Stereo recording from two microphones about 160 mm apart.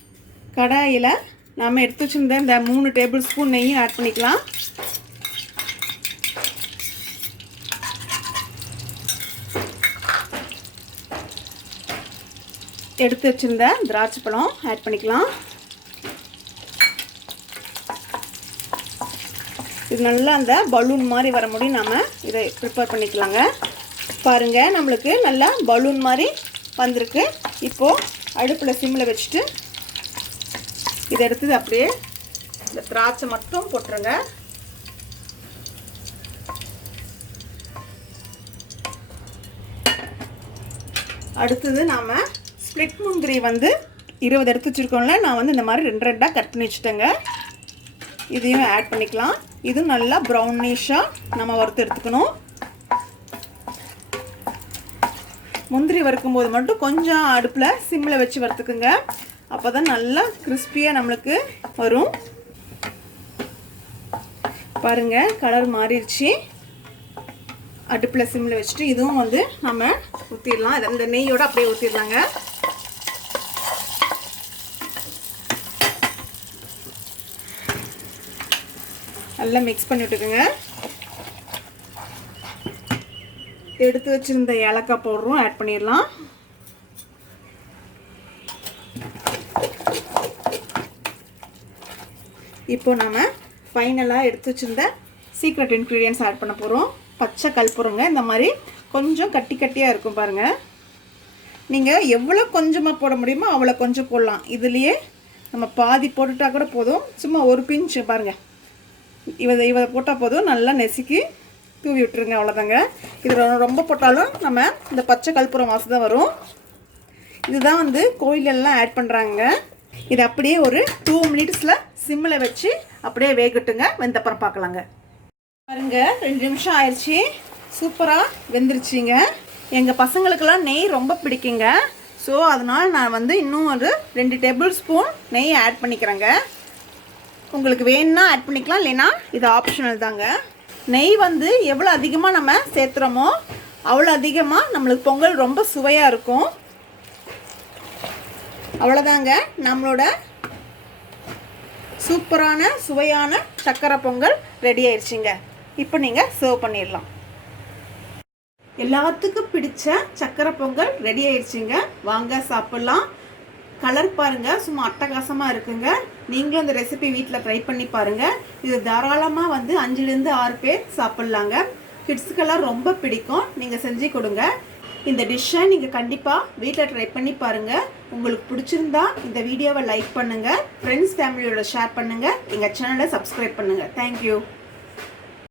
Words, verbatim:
கடாயில் நாம் எடுத்து வச்சுருந்த இந்த மூணு டேபிள் ஸ்பூன் நெய்யும் ஆட் பண்ணிக்கலாம். எடுத்து வச்சுருந்த திராட்சை பழம் ஆட் பண்ணிக்கலாம். இது நல்லா அந்த பலூன் மாதிரி வர முடியும் நாம் இதை ப்ரிப்பேர் பண்ணிக்கலாங்க. பாருங்கள், நம்மளுக்கு நல்லா பலூன் மாதிரி வந்திருக்கு. இப்போது அடுப்பில் சிம்மில் வச்சுட்டு இதை எடுத்து அப்படியே இந்த திராட்சை மட்டும் போட்டுருங்க. அடுத்தது நாம் ஸ்ப்ளிட் முந்திரி வந்து இருபது எடுத்து வச்சுருக்கோம்ல, நான் வந்து இந்த மாதிரி ரெண்டு ரெண்டாக கட் பண்ணி வச்சுட்டேங்க. இதையும் ஆட் பண்ணிக்கலாம். இதுவும் நல்லா ப்ரௌனிஷாக நம்ம வறுத்து எடுத்துக்கணும். முந்திரி வறுக்கும்போது மட்டும் கொஞ்சம் அடுப்பில் சிம்மில் வச்சு வறுத்துக்குங்க. அப்போ தான் நல்லா கிறிஸ்பியாக நம்மளுக்கு வரும். பாருங்கள், கலர் மாறிடுச்சு. அடுப்பில் சிம்மில் வச்சுட்டு இதுவும் வந்து நம்ம ஊற்றிடலாம். இந்த நெய்யோடு அப்படியே ஊற்றிடலாங்க. நல்லா மிக்ஸ் பண்ணி விட்டுக்குங்க. எடுத்து வச்சுருந்த ஏலக்காய் பவுடரும் ஆட் பண்ணிடலாம். இப்போ நம்ம ஃபைனலாக எடுத்து வச்சுருந்த சீக்ரெட் இன்க்ரீடியன்ட்ஸ் ஆட் பண்ண போகிறோம். பச்சை கற்பூரங்க. இந்த மாதிரி கொஞ்சம் கட்டி கட்டியாக இருக்கும் பாருங்கள். நீங்கள் எவ்வளோ கொஞ்சமாக போட முடியுமோ அவ்வளோ கொஞ்சம் போடலாம். இதுலேயே நம்ம பாதி போட்டுட்டா கூட போதும். சும்மா ஒரு பிஞ்சு பாருங்கள், இவதை இவதை போட்டால் போதும். நல்லா நெசுக்கி தூவி விட்டுருங்க, அவ்வளோதாங்க. இது ரொம்ப போட்டாலும் நம்ம இந்த பச்சை கற்பூரம் வாசம் தான் வரும். இதுதான் வந்து கோயிலெல்லாம் ஆட் பண்ணுறாங்க. இது அப்படியே ஒரு டூ மினிட்ஸில் சிம்மில் வச்சு அப்படியே வேகட்டுங்க. வெந்தப்புறம் பார்க்கலாங்க. பாருங்க, ரெண்டு நிமிஷம் ஆயிடுச்சு. சூப்பராக வெந்துருச்சிங்க. எங்கள் பசங்களுக்கெல்லாம் நெய் ரொம்ப பிடிக்குங்க. ஸோ அதனால் நான் வந்து இன்னும் ஒரு ரெண்டு டேபிள் ஸ்பூன் நெய் ஆட் பண்ணிக்கிறேங்க. உங்களுக்கு வேணும்னா ஆட் பண்ணிக்கலாம், இல்லைன்னா இது ஆப்ஷனல் தாங்க. நெய் வந்து எவ்வளோ அதிகமாக நம்ம சேர்த்துறோமோ அவ்வளோ அதிகமாக நம்மளுக்கு பொங்கல் ரொம்ப சுவையாக இருக்கும். அவ்வளோதாங்க, நம்மளோட சூப்பரான சுவையான சக்கரை பொங்கல் ரெடி ஆயிடுச்சுங்க. இப்போ நீங்கள் சர்வ் பண்ணிடலாம். எல்லாத்துக்கும் பிடிச்ச சக்கரை பொங்கல் ரெடி ஆயிடுச்சுங்க. வாங்க சாப்பிட்லாம். கலர் பாருங்கள், சும்மா அட்டகாசமாக இருக்குங்க. நீங்களும் இந்த ரெசிபி வீட்டில் ட்ரை பண்ணி பாருங்கள். இது தாராளமாக வந்து அஞ்சுலேருந்து ஆறு பேர் சாப்பிட்லாங்க. கிட்ஸுக்கெல்லாம் ரொம்ப பிடிக்கும். நீங்கள் செஞ்சு கொடுங்க. இந்த டிஷ்ஷை நீங்கள் கண்டிப்பாக வீட்டில் ட்ரை பண்ணி பாருங்கள். உங்களுக்கு பிடிச்சிருந்தா இந்த வீடியோவை லைக் பண்ணுங்கள், ஃப்ரெண்ட்ஸ் ஃபேமிலியோட ஷேர் பண்ணுங்கள், எங்கள் சேனலை சப்ஸ்கிரைப் பண்ணுங்கள். தேங்க்யூ.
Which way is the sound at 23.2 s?
25° left (ahead or behind).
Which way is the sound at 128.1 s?
60° left (ahead or behind).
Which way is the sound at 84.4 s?
50° left (ahead or behind).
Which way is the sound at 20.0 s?
40° left (ahead or behind).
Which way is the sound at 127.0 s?
40° left (ahead or behind).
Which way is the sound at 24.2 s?
45° left (ahead or behind).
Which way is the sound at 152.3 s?
65° left (ahead or behind).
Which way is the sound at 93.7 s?
90° left.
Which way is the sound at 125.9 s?
50° left (ahead or behind).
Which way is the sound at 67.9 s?
60° left (ahead or behind).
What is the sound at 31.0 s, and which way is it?
A woman's voice, 40° left (ahead or behind).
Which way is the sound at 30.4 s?
15° left (ahead or behind).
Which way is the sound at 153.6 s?
25° left (ahead or behind).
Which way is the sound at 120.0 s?
50° left (ahead or behind).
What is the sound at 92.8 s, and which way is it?
Speech, 70° left (ahead or behind).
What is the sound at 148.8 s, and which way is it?
Speech, 65° left (ahead or behind).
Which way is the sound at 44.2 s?
40° left (ahead or behind).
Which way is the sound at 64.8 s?
55° left (ahead or behind).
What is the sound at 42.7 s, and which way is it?
Speech, 50° left (ahead or behind).